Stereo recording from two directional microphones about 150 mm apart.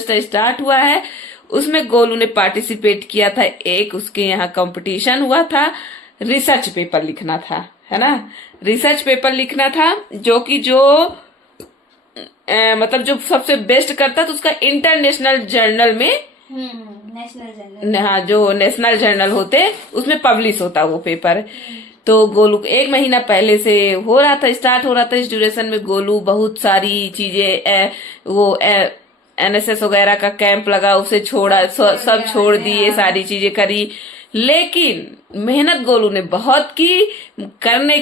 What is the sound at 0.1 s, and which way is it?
Speech, 15° left (ahead or behind).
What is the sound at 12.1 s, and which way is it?
Speech, 15° left (ahead or behind).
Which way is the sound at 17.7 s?
15° left (ahead or behind).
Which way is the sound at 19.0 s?
15° left (ahead or behind).